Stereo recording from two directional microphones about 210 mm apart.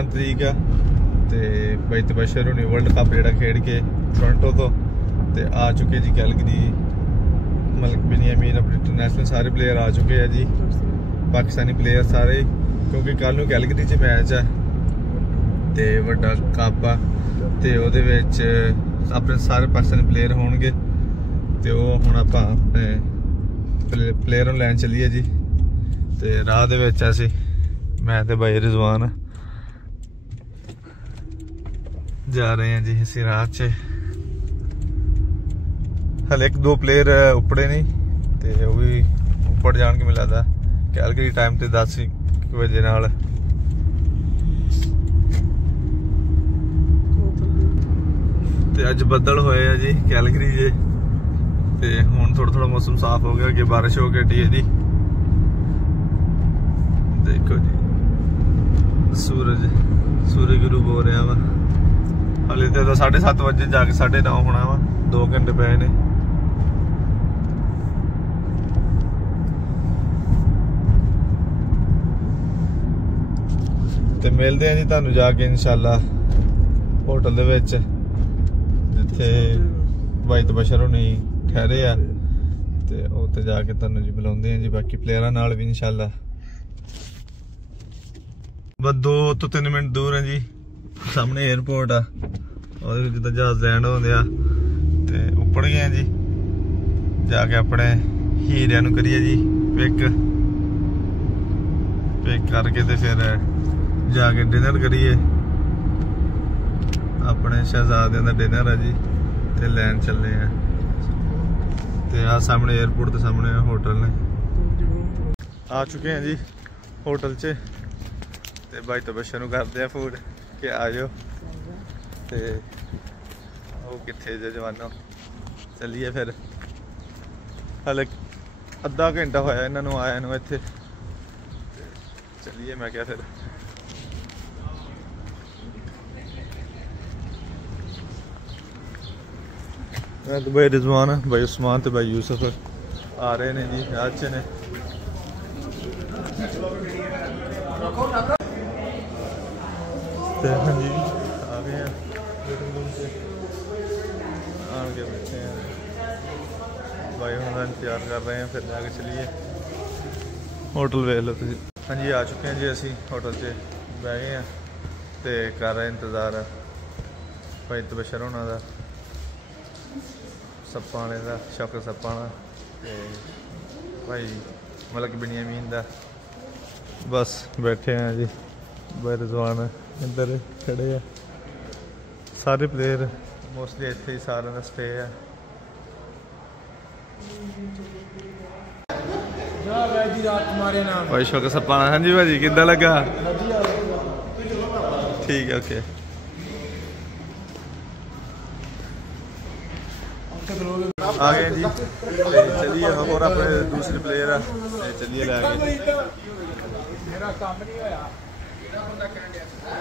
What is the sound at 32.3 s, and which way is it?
A man's voice, centre (ahead or behind).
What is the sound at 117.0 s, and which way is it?
Speech, 5° right (ahead or behind).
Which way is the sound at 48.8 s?
5° right (ahead or behind).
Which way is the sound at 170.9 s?
10° right (ahead or behind).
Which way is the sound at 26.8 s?
5° right (ahead or behind).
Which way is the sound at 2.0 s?
10° right (ahead or behind).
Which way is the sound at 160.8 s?
Centre (ahead or behind).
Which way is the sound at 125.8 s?
5° right (ahead or behind).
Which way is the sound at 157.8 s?
5° right (ahead or behind).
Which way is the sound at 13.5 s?
10° right (ahead or behind).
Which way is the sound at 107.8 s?
5° left (ahead or behind).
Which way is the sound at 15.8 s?
10° right (ahead or behind).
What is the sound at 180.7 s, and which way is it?
Speech, 35° left (ahead or behind).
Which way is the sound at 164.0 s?
15° right (ahead or behind).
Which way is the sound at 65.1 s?
15° right (ahead or behind).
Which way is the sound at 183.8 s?
15° right (ahead or behind).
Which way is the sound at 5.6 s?
10° right (ahead or behind).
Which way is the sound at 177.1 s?
5° left (ahead or behind).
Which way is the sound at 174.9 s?
10° right (ahead or behind).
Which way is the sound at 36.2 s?
15° right (ahead or behind).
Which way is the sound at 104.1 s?
10° left (ahead or behind).